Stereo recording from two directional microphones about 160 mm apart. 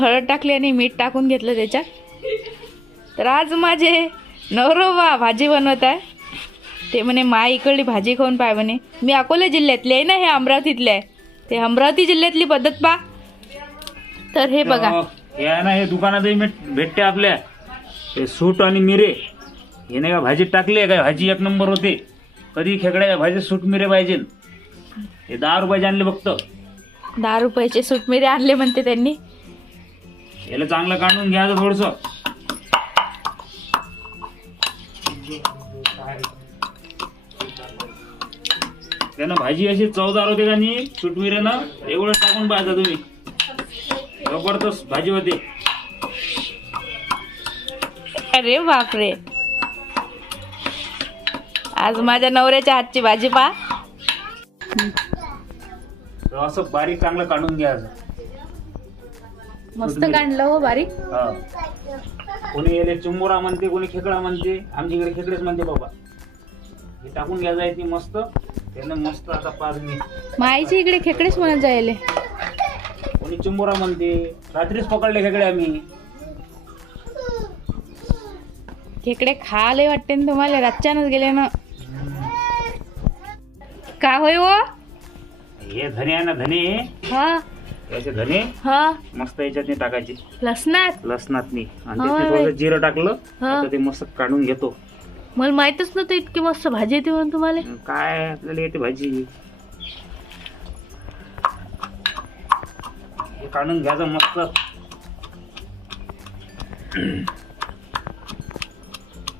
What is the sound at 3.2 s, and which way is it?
A woman's voice, 5° right (ahead or behind).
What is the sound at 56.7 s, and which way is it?
A woman's voice, 20° right (ahead or behind).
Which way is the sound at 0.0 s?
5° right (ahead or behind).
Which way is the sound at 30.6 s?
Centre (ahead or behind).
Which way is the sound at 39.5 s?
10° right (ahead or behind).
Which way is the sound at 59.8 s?
20° right (ahead or behind).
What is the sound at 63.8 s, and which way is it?
A woman's voice, 20° right (ahead or behind).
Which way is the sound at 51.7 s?
5° right (ahead or behind).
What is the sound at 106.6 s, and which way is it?
Horse, 10° right (ahead or behind).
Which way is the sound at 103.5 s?
10° right (ahead or behind).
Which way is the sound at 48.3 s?
Centre (ahead or behind).